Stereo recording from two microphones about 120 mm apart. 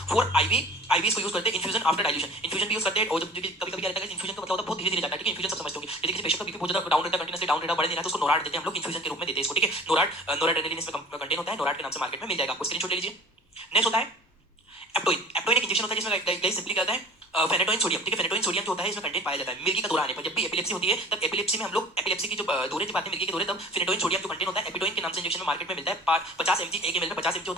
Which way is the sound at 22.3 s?
5° right (ahead or behind).